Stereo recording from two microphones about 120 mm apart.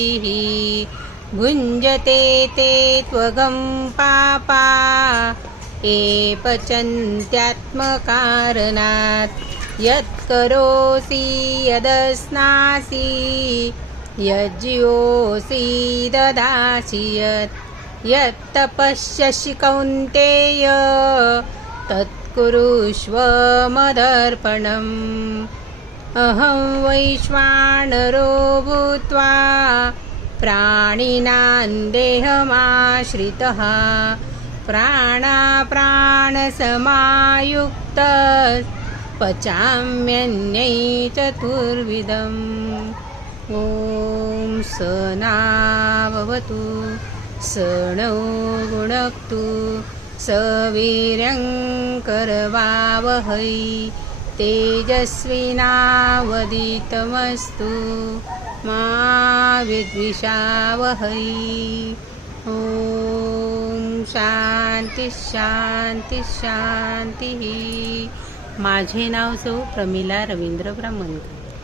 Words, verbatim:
भुञ्जते ते त्वगं पापा ये पचन्त्यात्मकारणात् यत्करोसि यदस्नासि यज्योसि ददासि यत् यत्तपस्यसि कौन्तेय तत्कुरुष्व मदर्पणम् अहं वैश्वानरो भूत्वा प्राणिनां देहमाश्रितः प्राणाप्राणसमायुक्तः पचाम्यन्यै चतुर्विधम् ॐ सहनाववतु सहनौ भुनक्तु सवीर्यं करवावहै तेजस्विनावधीतमस्तु मा विद्विषावहै ॐ शांती शांती शांती. माझे नाव सौ प्रमिला रवींद्र ब्राह्मणकर.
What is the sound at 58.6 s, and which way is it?
Female singing, 25° right (ahead or behind).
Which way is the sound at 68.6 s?
20° right (ahead or behind).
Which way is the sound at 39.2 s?
30° right (ahead or behind).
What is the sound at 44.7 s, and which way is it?
Female singing, 25° right (ahead or behind).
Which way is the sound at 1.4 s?
25° right (ahead or behind).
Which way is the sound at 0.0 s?
25° right (ahead or behind).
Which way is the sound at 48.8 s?
30° right (ahead or behind).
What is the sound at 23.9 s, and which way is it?
Female singing, 30° right (ahead or behind).